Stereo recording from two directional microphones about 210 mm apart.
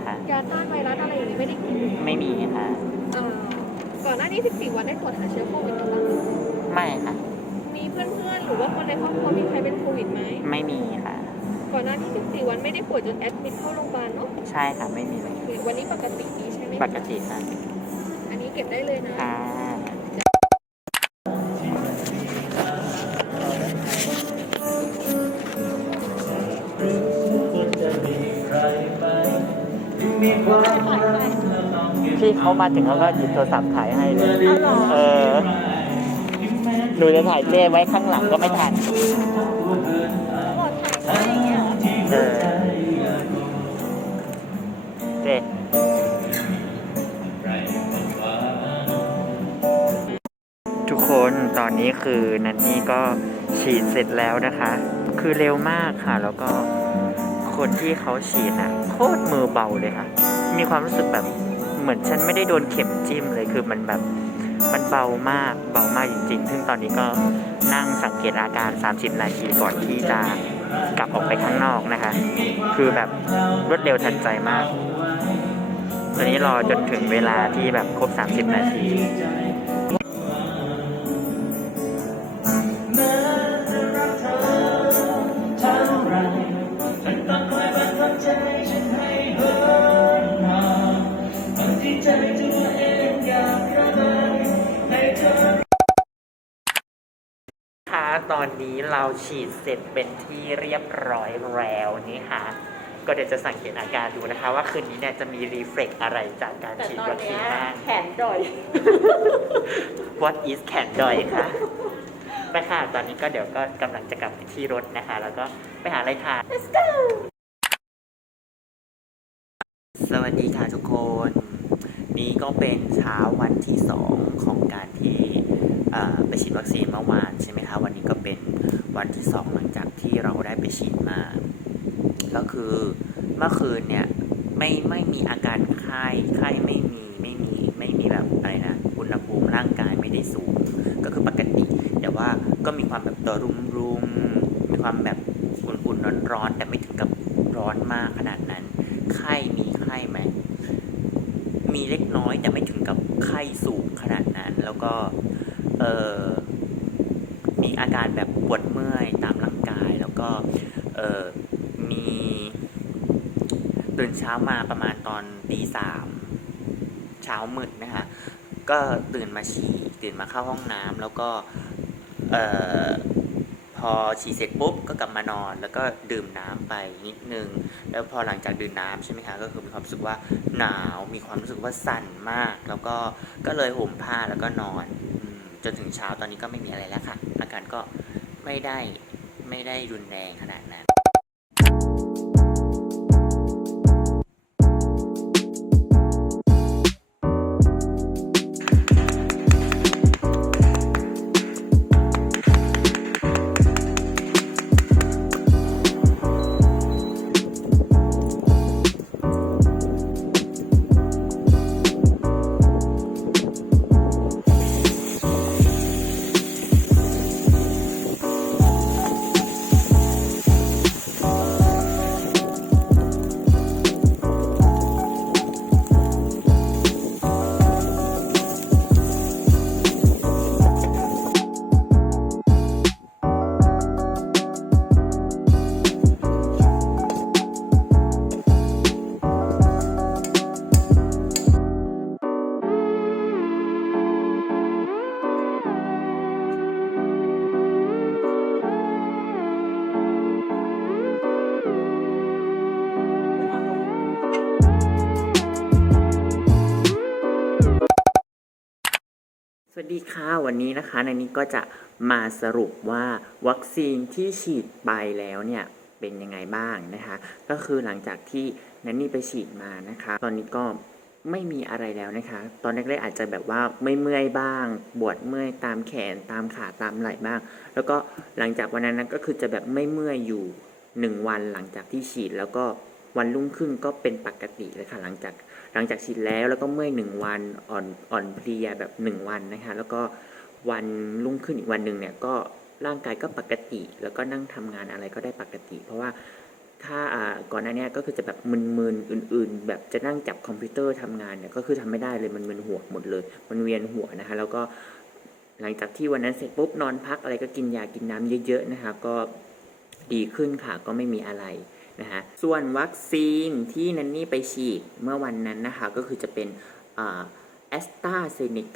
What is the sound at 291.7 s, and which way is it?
Speech, centre (ahead or behind).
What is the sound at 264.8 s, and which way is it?
Speech, 5° left (ahead or behind).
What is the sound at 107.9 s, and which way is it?
A woman's voice, 15° left (ahead or behind).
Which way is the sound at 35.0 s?
10° left (ahead or behind).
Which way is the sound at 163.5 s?
10° left (ahead or behind).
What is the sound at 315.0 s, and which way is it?
Speech, centre (ahead or behind).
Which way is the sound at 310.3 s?
Centre (ahead or behind).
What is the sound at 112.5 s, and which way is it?
Speech, 5° right (ahead or behind).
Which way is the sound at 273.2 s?
5° left (ahead or behind).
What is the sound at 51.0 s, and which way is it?
Speech, 10° left (ahead or behind).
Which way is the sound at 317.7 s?
Centre (ahead or behind).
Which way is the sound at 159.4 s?
10° left (ahead or behind).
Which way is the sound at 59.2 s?
10° left (ahead or behind).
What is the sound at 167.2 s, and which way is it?
Speech, 15° left (ahead or behind).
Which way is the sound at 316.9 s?
Centre (ahead or behind).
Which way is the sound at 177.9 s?
15° left (ahead or behind).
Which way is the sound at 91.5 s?
25° left (ahead or behind).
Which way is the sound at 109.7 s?
Centre (ahead or behind).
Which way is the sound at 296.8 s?
5° left (ahead or behind).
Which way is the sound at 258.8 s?
Centre (ahead or behind).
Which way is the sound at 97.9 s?
Centre (ahead or behind).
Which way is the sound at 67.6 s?
Centre (ahead or behind).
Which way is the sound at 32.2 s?
5° right (ahead or behind).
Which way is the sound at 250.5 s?
Centre (ahead or behind).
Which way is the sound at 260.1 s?
5° left (ahead or behind).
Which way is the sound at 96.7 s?
Centre (ahead or behind).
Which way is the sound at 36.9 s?
25° left (ahead or behind).